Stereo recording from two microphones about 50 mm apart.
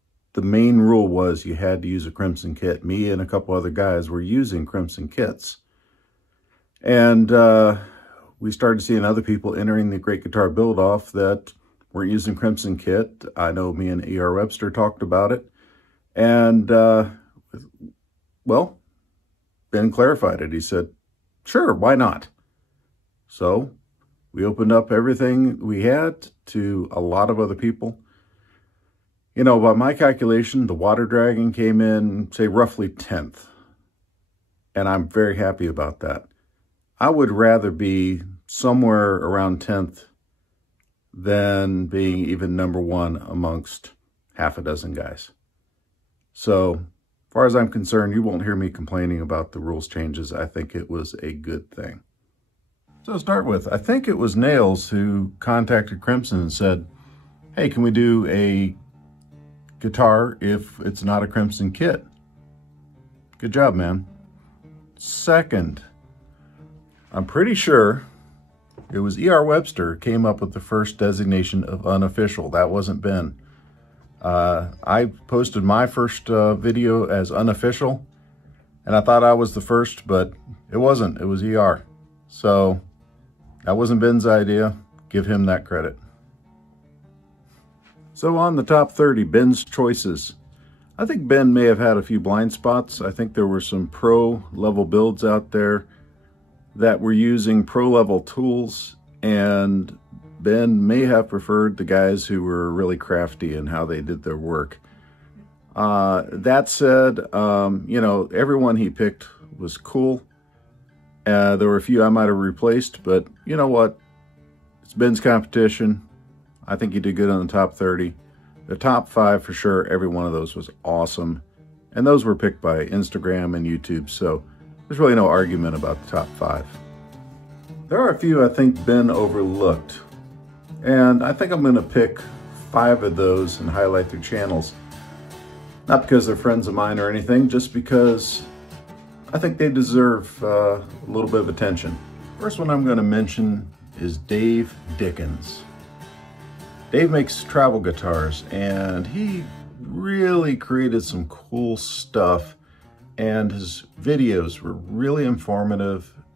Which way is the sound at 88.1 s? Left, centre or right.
Left.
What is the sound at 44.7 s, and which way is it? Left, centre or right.
Speech, left.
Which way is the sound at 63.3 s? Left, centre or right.
Left.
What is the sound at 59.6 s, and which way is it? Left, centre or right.
Speech, left.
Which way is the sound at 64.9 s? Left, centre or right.
Left.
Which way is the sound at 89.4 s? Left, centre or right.
Left.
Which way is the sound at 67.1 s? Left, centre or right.
Left.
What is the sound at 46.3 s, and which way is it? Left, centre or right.
Speech, left.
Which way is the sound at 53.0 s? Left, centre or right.
Left.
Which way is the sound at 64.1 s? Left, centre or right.
Centre.